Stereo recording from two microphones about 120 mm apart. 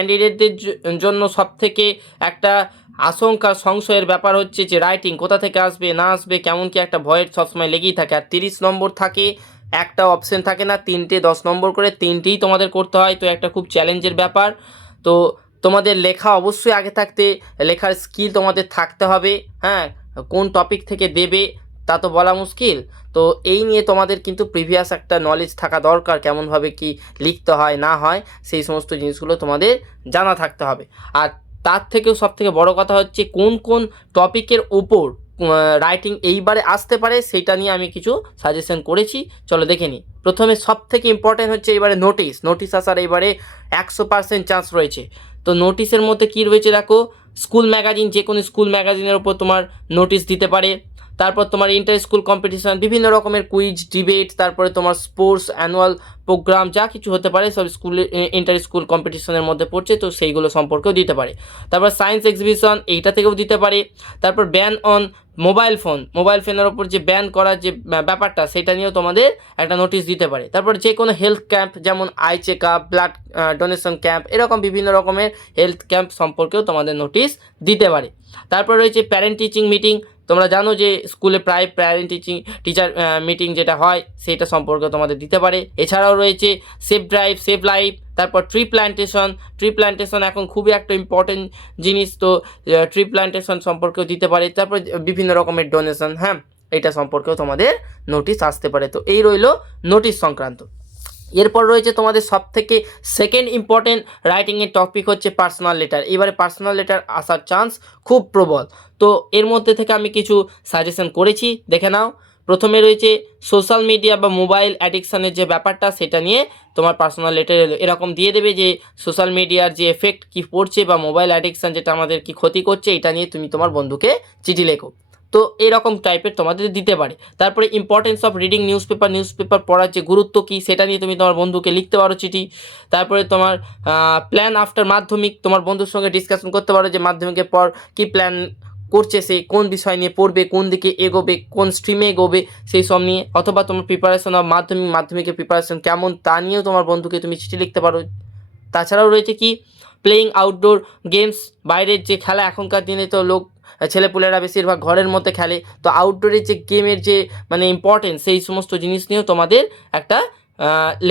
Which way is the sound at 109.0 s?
50° left (ahead or behind).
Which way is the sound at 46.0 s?
50° left (ahead or behind).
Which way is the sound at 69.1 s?
50° left (ahead or behind).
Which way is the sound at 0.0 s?
40° left (ahead or behind).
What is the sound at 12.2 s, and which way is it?
Speech, 45° left (ahead or behind).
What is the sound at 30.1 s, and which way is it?
Speech, 20° left (ahead or behind).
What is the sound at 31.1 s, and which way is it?
Speech, 40° left (ahead or behind).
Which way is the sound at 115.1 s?
50° left (ahead or behind).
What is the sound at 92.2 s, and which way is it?
Speech, 50° left (ahead or behind).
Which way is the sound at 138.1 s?
35° left (ahead or behind).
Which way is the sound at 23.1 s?
35° left (ahead or behind).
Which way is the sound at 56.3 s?
50° left (ahead or behind).